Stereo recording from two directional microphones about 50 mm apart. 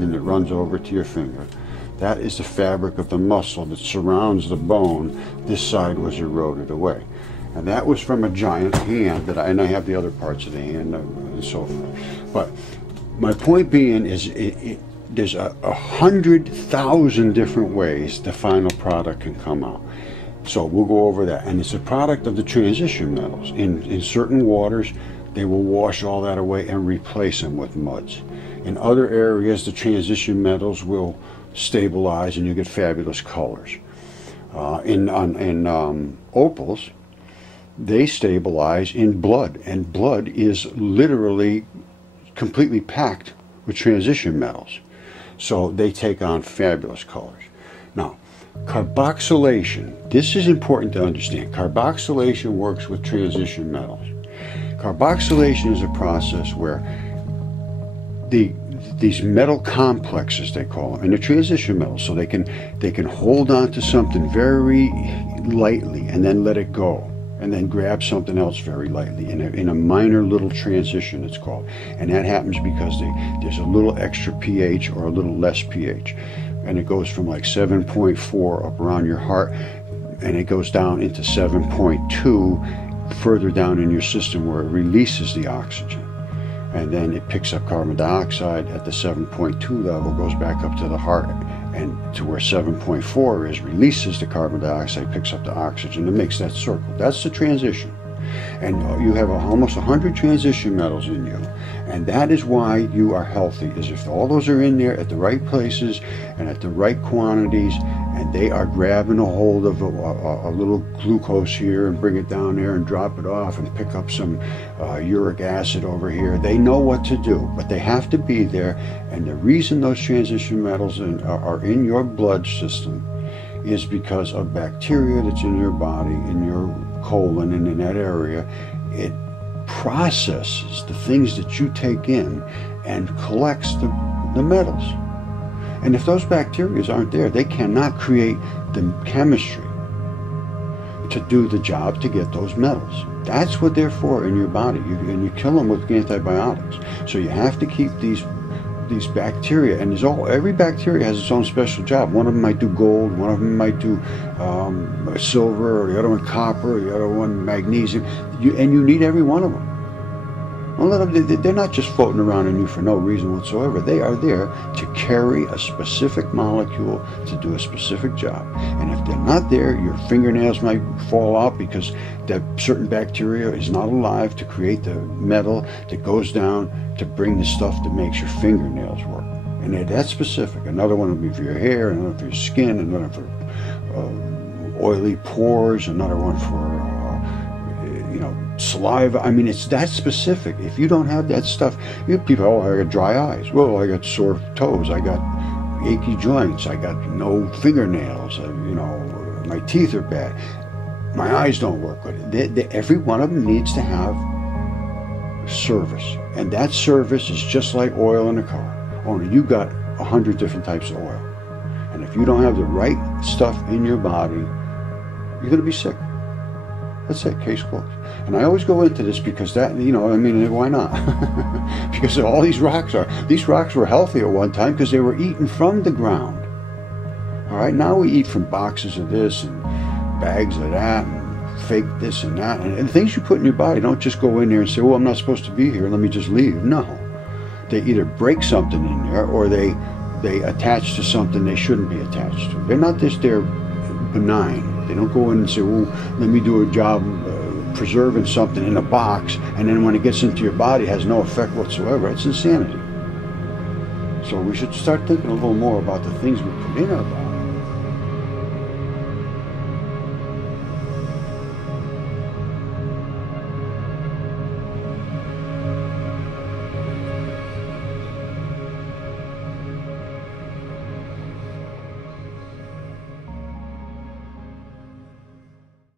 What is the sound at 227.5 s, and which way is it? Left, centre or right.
Speech, left.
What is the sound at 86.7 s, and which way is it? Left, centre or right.
Speech, centre.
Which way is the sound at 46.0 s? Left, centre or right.
Centre.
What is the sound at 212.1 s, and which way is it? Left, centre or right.
Speech, centre.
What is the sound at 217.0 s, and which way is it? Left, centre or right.
Speech, centre.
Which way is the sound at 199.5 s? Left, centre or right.
Centre.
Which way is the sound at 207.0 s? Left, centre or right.
Centre.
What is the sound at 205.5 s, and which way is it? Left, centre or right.
Speech, centre.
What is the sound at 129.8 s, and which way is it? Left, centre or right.
Speech, centre.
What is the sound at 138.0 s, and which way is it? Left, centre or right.
Speech, left.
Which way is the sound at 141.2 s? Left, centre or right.
Centre.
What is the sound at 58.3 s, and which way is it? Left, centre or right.
Speech, left.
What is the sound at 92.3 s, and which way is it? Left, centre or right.
Speech, centre.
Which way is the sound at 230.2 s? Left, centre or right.
Left.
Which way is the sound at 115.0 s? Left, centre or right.
Left.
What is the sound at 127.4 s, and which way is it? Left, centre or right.
Speech, left.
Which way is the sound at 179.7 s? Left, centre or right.
Left.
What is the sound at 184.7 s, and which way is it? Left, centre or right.
Speech, centre.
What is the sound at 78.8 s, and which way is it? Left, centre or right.
Speech, centre.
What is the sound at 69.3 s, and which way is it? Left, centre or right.
Speech, left.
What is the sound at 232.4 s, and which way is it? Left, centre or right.
Speech, left.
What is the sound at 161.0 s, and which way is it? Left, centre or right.
Speech, left.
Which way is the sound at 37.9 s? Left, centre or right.
Centre.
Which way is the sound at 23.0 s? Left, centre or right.
Centre.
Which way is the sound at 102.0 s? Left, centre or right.
Left.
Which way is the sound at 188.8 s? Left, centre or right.
Left.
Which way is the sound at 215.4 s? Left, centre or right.
Centre.